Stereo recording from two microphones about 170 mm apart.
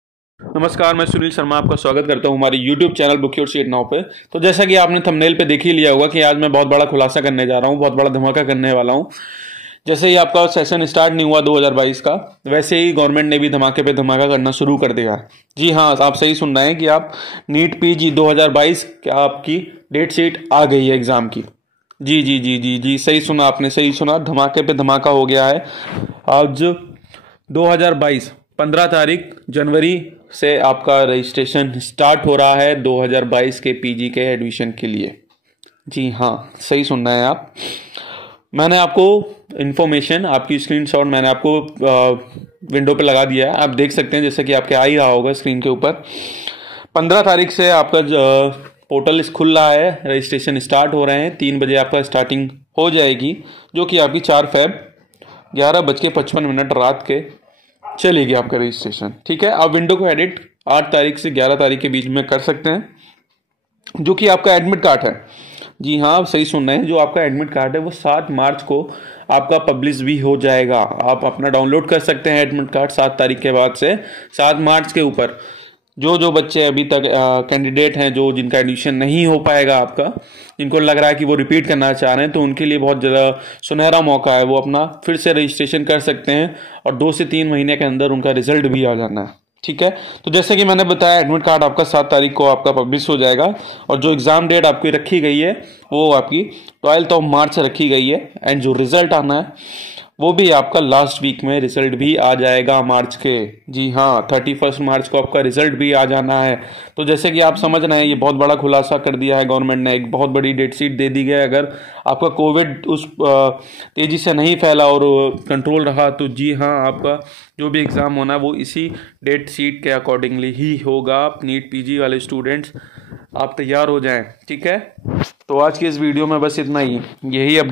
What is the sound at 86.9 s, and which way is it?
Speech, 55° right (ahead or behind).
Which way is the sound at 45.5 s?
35° right (ahead or behind).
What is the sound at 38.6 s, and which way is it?
A man's voice, 30° right (ahead or behind).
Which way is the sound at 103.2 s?
30° right (ahead or behind).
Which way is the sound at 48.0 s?
35° right (ahead or behind).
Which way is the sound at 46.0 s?
50° right (ahead or behind).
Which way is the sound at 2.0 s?
55° right (ahead or behind).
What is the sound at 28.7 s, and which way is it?
A man's voice, 50° right (ahead or behind).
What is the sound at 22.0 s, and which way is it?
Speech, 40° right (ahead or behind).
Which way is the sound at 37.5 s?
55° right (ahead or behind).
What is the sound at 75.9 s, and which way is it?
A man's voice, 30° right (ahead or behind).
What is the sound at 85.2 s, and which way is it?
Speech, 45° right (ahead or behind).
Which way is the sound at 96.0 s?
30° right (ahead or behind).